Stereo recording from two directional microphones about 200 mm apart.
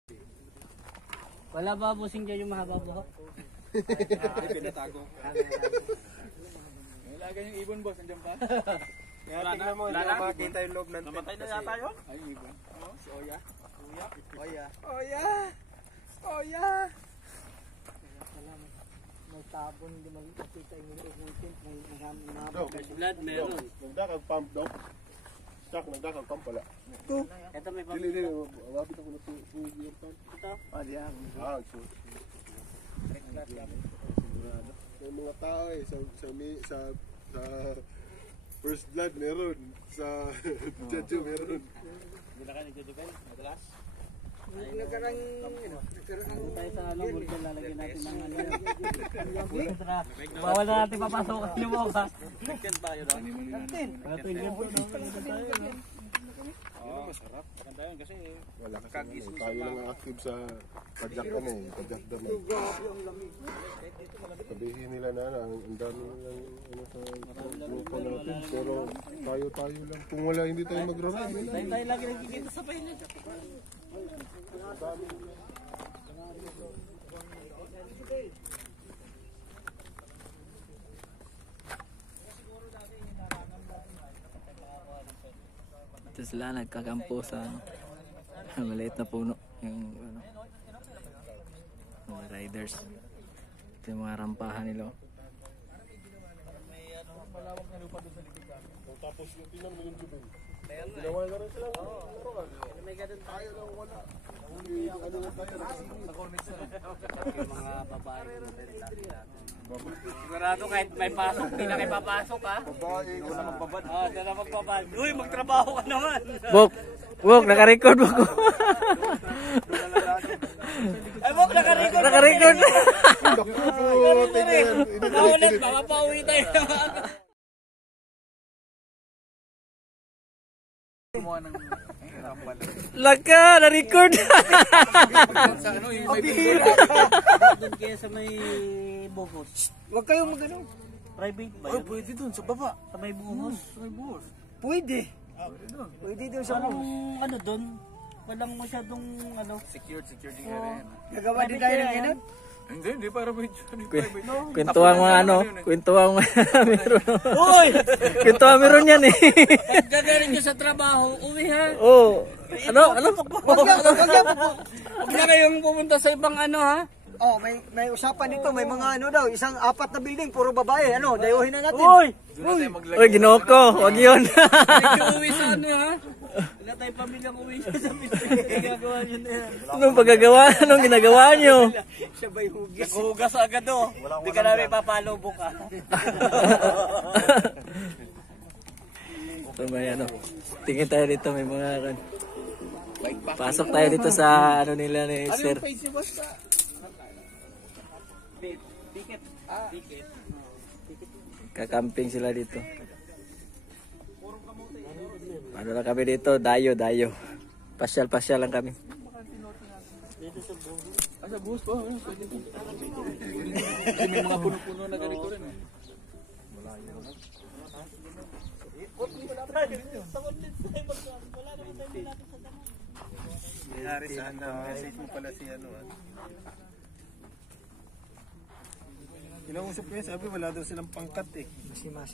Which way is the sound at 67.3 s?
35° left (ahead or behind).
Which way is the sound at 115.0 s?
10° right (ahead or behind).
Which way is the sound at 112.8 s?
10° left (ahead or behind).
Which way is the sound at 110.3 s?
5° right (ahead or behind).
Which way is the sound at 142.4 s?
15° right (ahead or behind).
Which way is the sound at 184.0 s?
15° left (ahead or behind).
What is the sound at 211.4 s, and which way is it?
Speech, 25° right (ahead or behind).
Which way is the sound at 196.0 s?
55° left (ahead or behind).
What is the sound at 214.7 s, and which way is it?
Speech, 25° right (ahead or behind).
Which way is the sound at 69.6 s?
50° left (ahead or behind).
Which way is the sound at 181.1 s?
15° left (ahead or behind).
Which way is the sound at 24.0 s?
40° right (ahead or behind).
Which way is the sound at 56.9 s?
30° right (ahead or behind).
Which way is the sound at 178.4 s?
10° left (ahead or behind).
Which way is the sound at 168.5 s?
Centre (ahead or behind).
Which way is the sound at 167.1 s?
50° right (ahead or behind).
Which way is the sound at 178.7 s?
25° left (ahead or behind).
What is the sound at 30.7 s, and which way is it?
Speech, 25° left (ahead or behind).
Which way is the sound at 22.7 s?
55° right (ahead or behind).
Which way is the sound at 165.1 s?
50° left (ahead or behind).